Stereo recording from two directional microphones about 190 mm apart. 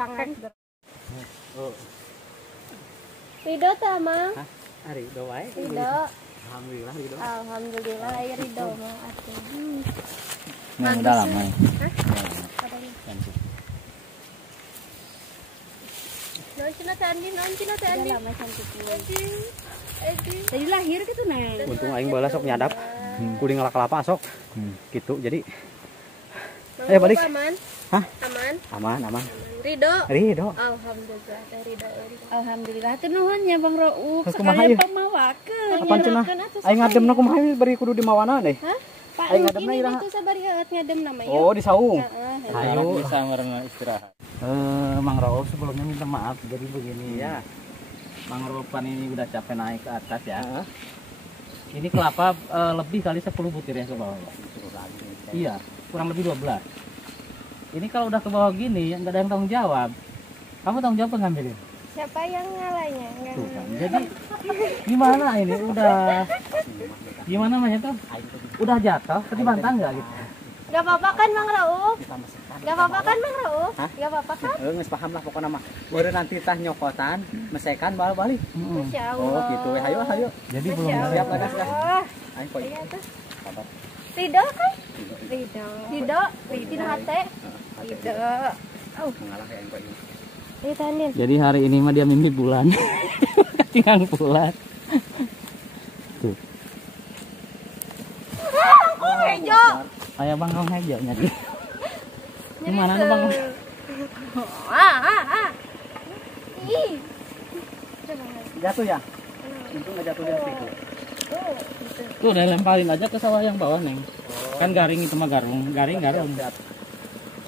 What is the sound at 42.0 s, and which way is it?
Speech, 40° right (ahead or behind).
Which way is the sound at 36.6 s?
5° left (ahead or behind).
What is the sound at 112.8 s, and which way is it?
Speech, 25° left (ahead or behind).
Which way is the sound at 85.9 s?
Centre (ahead or behind).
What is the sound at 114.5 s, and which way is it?
Speech, 35° left (ahead or behind).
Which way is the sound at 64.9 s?
Centre (ahead or behind).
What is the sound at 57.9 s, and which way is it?
Speech, 5° left (ahead or behind).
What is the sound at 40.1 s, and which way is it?
Speech, 45° right (ahead or behind).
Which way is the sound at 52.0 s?
5° left (ahead or behind).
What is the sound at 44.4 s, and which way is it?
Speech, 15° right (ahead or behind).